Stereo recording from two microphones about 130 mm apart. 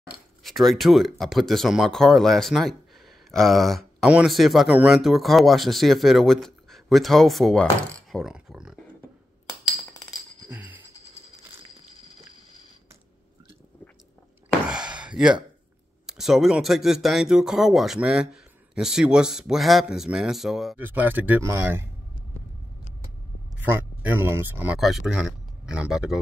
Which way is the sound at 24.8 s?
5° right (ahead or behind).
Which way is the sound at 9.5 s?
25° left (ahead or behind).